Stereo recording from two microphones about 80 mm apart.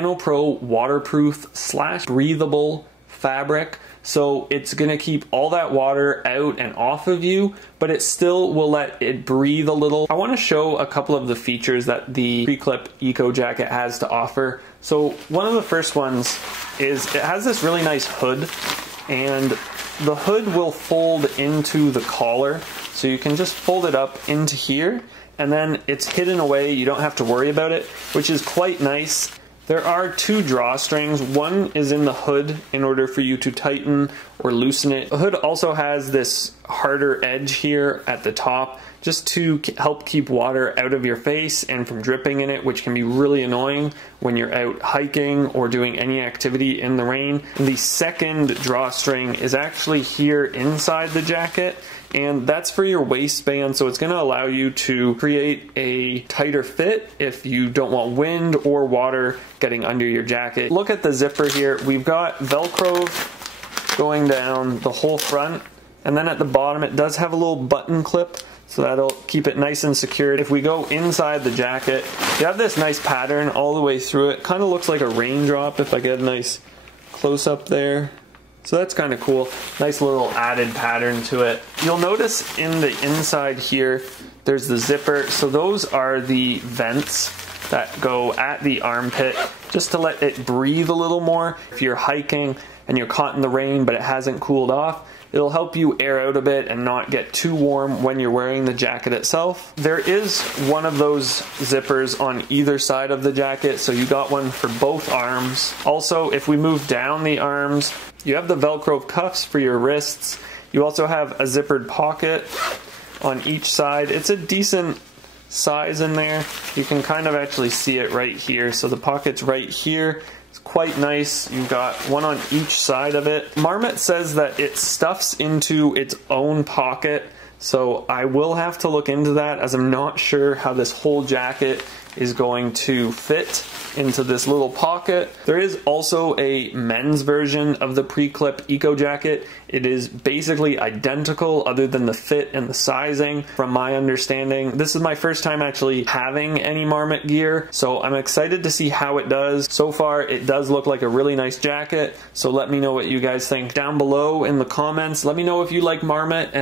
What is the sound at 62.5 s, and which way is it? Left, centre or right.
Speech, centre.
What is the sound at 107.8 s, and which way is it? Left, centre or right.
Speech, right.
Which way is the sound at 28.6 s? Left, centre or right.
Right.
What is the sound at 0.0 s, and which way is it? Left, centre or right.
Speech, right.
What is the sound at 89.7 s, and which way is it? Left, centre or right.
Speech, right.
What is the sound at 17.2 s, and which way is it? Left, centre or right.
Speech, right.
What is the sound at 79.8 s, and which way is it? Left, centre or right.
Speech, right.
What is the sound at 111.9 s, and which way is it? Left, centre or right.
Speech, right.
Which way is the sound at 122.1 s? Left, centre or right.
Right.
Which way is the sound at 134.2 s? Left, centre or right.
Right.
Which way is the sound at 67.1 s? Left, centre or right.
Right.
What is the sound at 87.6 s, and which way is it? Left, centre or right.
Speech, right.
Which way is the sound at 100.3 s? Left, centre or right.
Right.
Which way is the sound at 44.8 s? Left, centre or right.
Right.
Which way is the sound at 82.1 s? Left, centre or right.
Right.